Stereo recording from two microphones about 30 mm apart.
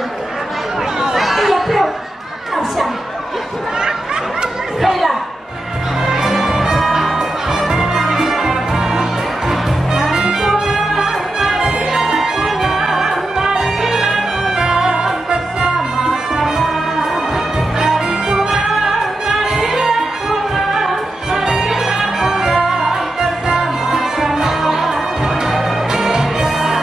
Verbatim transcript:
哎呀，不要好像，可以了。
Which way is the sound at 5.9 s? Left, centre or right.
Centre.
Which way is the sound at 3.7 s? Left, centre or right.
Right.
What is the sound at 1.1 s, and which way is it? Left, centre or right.
Chatter, centre.